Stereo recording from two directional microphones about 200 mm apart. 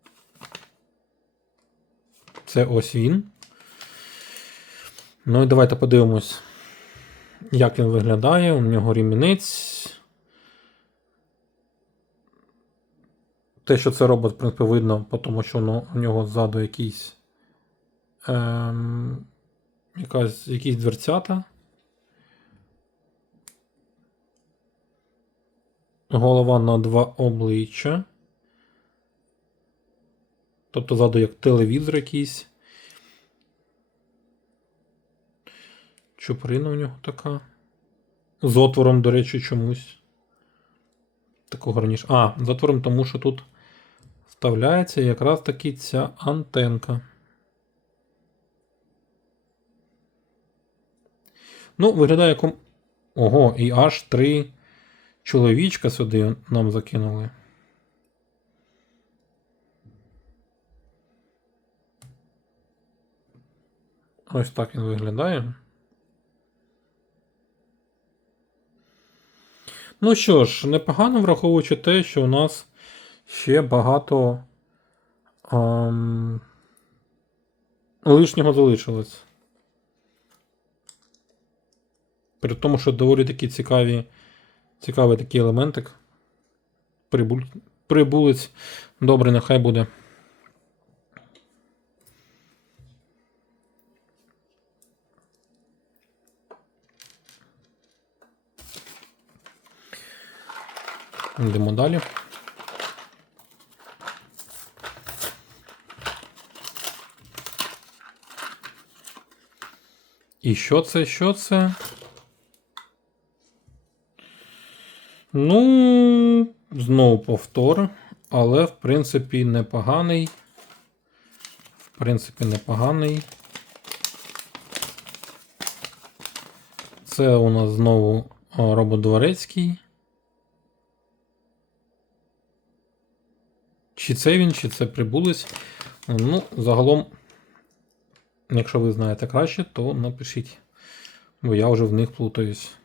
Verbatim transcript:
Це ось він. Ну і давайте подивимось, як він виглядає. У нього ремінець. Те, що це робот, в принципі, видно, тому що ну, у нього ззаду якісь, ем, якась, якісь дверцята. Голова на два обличчя. Тобто ззаду як телевізор якийсь. Чуприна у нього така. З отвором, до речі, чомусь. Такого раніше. А, з отвором, тому що тут вставляється якраз таки ця антенка. Ну, виглядає як... Ого, і аж три чоловічка сюди нам закинули. Ось так він виглядає. Ну що ж, непогано, враховуючи те, що у нас ще багато ем, лишнього залишилось. При тому, що доволі такі цікаві, цікавий такий елементик. Прибуль, прибулець. Добре, нехай буде. Йдемо далі. І що це? Що це? Ну, знову повтор, але в принципі непоганий. В принципі, непоганий. Це у нас знову робот дворецький. Чи це він, чи це прибулець. Ну, загалом, якщо ви знаєте краще, то напишіть, бо я вже в них плутаюсь.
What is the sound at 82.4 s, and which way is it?
Speech, 50° left (ahead or behind).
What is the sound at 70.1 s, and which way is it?
Speech, 30° left (ahead or behind).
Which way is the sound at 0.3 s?
5° left (ahead or behind).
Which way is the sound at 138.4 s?
50° left (ahead or behind).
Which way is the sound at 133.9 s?
45° left (ahead or behind).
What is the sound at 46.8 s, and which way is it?
Speech, 35° left (ahead or behind).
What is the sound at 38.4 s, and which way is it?
Speech, 45° left (ahead or behind).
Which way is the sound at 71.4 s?
40° left (ahead or behind).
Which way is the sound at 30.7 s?
40° left (ahead or behind).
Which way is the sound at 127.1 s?
45° left (ahead or behind).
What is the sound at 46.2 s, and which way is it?
A man's voice, 25° left (ahead or behind).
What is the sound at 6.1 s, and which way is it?
Speech, 20° left (ahead or behind).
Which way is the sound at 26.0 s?
20° left (ahead or behind).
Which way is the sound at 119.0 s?
45° left (ahead or behind).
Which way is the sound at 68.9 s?
10° left (ahead or behind).